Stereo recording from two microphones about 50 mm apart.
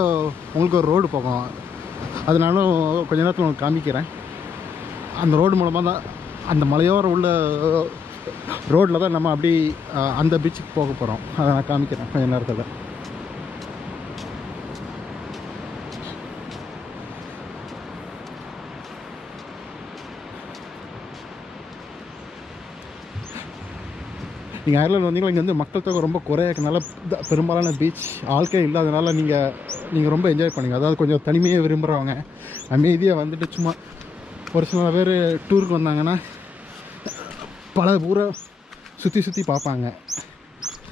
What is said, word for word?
உங்களுக்கு ஒரு ரோடு போகும், அது நானும் கொஞ்ச நேரத்தில் உங்களுக்கு காமிக்கிறேன். அந்த ரோடு மூலமாக தான் அந்த மலையோர உள்ள ரோட்டில் தான் நம்ம அப்படி அந்த பீச்சுக்கு போக போகிறோம். அதை நான் காமிக்கிறேன் கொஞ்ச நேரத்தில். நீங்கள் அயர்லாந்து வந்தீங்களா, இங்கே வந்து மக்கள் தொகை ரொம்ப குறையாக்கனால பெரும்பாலான பீச் ஆட்களே இல்லாதனால நீங்கள் நீங்கள் ரொம்ப என்ஜாய் பண்ணுங்க. அதாவது கொஞ்சம் தனிமையை விரும்புகிறவங்க அமைதியாக வந்துட்டு சும்மா ஒரு சில பேர் டூருக்கு வந்தாங்கன்னா பல ஊரை சுற்றி சுற்றி பார்ப்பாங்க.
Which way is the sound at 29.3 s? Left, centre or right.
Right.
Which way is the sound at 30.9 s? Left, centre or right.
Left.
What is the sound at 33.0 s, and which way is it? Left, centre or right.
Speech, right.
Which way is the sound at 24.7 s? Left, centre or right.
Right.